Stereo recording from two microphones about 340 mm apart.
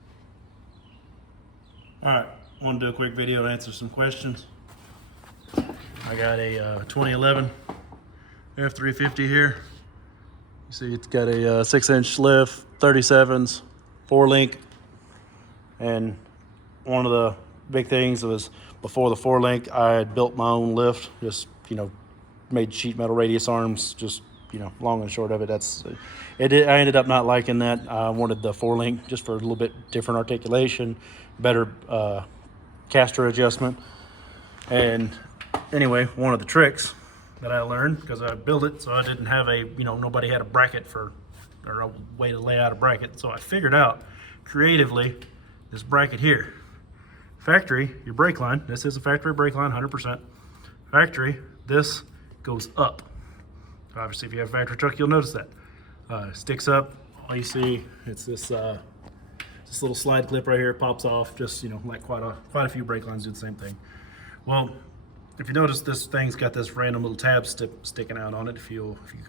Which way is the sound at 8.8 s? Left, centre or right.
Right.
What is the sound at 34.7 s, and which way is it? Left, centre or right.
Speech, centre.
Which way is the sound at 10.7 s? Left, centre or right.
Centre.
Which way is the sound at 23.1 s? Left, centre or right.
Centre.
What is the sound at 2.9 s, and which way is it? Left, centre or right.
A man's voice, centre.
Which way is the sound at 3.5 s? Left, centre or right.
Right.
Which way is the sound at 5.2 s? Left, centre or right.
Centre.